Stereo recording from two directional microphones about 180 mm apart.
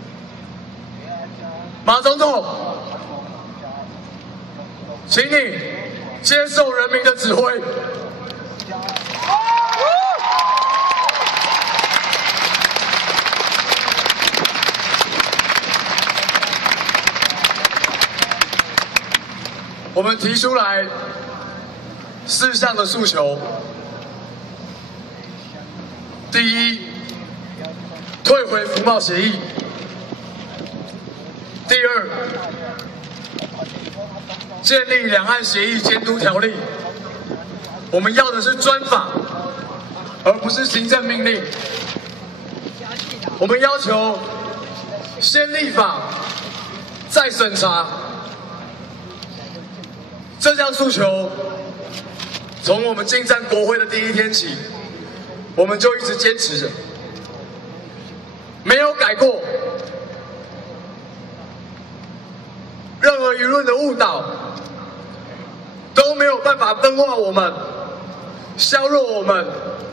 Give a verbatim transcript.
马总统，请你接受人民的指挥。我们提出来四项的诉求：第一，退回服贸协议；第二，建立两岸协议监督条例。我们要的是专法，而不是行政命令。我们要求先立法，再审查。这项诉求，从我们进占国会的第一天起，我们就一直坚持着，没有改过。任何舆论的误导都没有办法分化我们，削弱我们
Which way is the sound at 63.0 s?
Centre (ahead or behind).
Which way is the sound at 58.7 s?
Centre (ahead or behind).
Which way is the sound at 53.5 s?
Centre (ahead or behind).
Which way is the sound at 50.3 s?
Centre (ahead or behind).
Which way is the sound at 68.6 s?
Centre (ahead or behind).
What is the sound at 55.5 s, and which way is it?
A man's voice, centre (ahead or behind).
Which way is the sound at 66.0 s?
Centre (ahead or behind).